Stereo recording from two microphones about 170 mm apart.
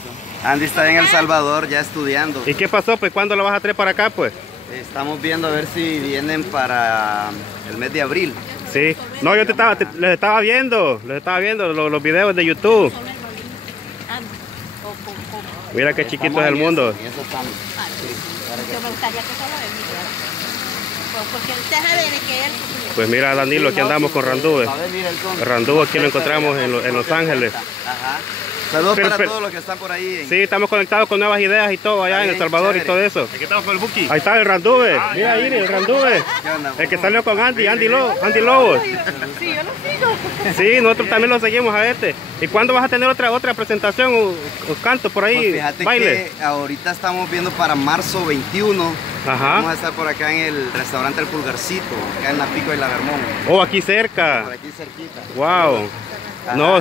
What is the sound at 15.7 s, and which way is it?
Speech, 5° right (ahead or behind).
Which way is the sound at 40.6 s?
5° right (ahead or behind).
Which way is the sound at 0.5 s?
5° right (ahead or behind).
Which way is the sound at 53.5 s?
5° right (ahead or behind).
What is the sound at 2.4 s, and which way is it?
Speech, 5° right (ahead or behind).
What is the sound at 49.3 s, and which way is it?
Speech, 10° right (ahead or behind).